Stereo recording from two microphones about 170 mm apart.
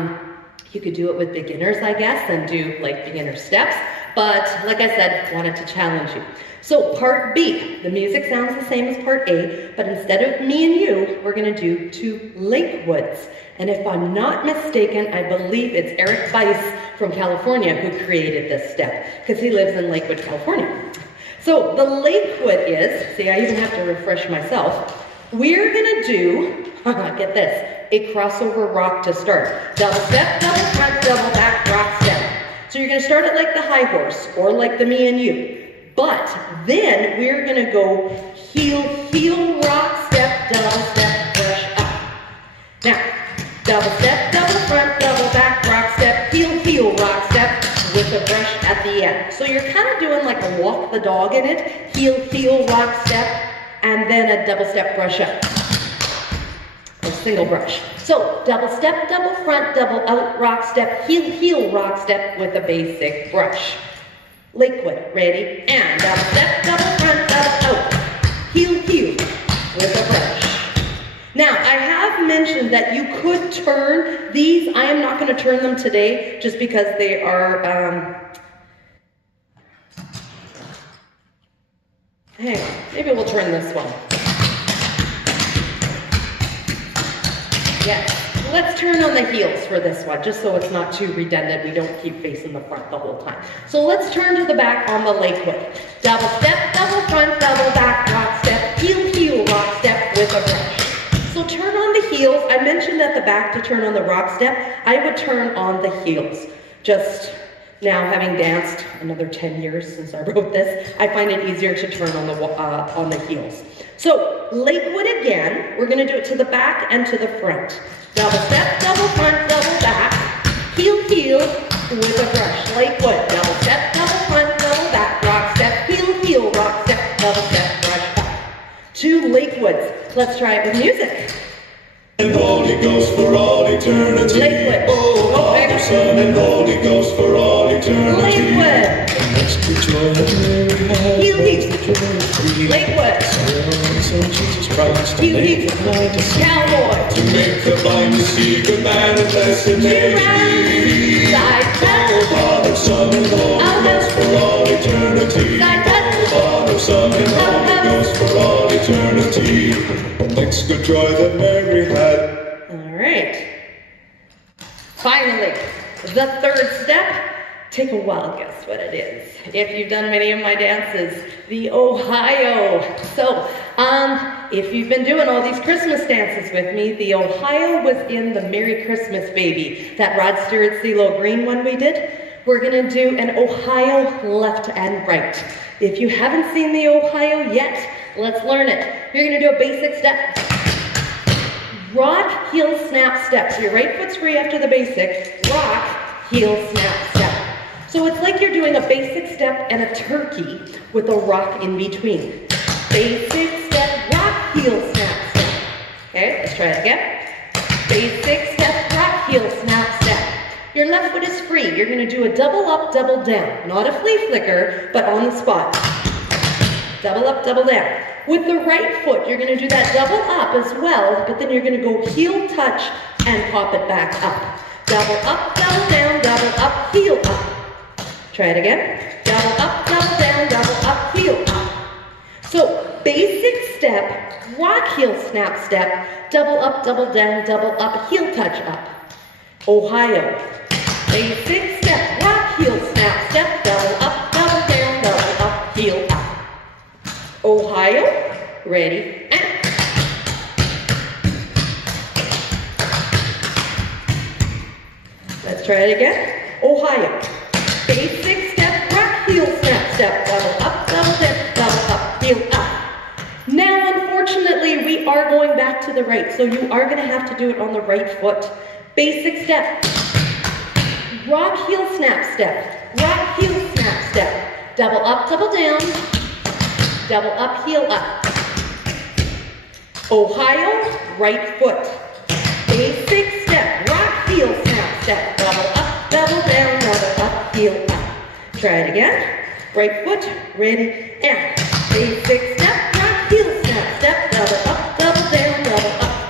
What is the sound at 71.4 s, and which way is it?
A woman's voice, 35° right (ahead or behind).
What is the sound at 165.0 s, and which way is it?
A woman's voice, 35° right (ahead or behind).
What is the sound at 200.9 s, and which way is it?
A woman's voice, 30° right (ahead or behind).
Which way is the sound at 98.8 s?
35° right (ahead or behind).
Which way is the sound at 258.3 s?
35° right (ahead or behind).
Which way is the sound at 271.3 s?
35° right (ahead or behind).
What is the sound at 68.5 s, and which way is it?
A woman's voice, 35° right (ahead or behind).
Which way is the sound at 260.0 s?
35° right (ahead or behind).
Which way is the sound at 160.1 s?
30° right (ahead or behind).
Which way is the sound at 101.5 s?
35° right (ahead or behind).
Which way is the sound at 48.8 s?
35° right (ahead or behind).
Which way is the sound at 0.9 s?
35° right (ahead or behind).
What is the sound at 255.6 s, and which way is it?
A woman's voice, 35° right (ahead or behind).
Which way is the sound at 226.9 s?
30° right (ahead or behind).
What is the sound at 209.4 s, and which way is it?
A woman's voice, 35° right (ahead or behind).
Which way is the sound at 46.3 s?
35° right (ahead or behind).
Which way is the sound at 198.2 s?
35° right (ahead or behind).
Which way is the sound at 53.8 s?
35° right (ahead or behind).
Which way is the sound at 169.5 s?
35° right (ahead or behind).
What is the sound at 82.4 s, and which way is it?
A woman's voice, 35° right (ahead or behind).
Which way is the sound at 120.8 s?
35° right (ahead or behind).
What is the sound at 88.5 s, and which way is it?
A woman's voice, 35° right (ahead or behind).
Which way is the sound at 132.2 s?
35° right (ahead or behind).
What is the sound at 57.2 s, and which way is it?
A woman's voice, 35° right (ahead or behind).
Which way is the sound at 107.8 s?
35° right (ahead or behind).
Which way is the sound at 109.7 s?
35° right (ahead or behind).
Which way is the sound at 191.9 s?
35° right (ahead or behind).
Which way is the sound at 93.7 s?
35° right (ahead or behind).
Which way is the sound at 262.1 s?
35° right (ahead or behind).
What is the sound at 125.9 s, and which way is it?
Music, 35° right (ahead or behind).